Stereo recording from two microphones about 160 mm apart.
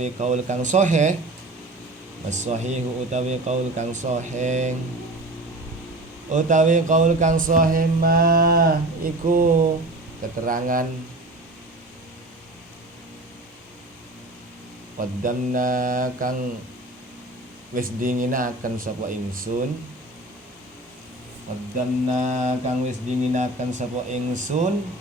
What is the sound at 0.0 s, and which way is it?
Speech, 45° right (ahead or behind).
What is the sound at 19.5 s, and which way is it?
Speech, 45° right (ahead or behind).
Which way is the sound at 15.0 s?
55° right (ahead or behind).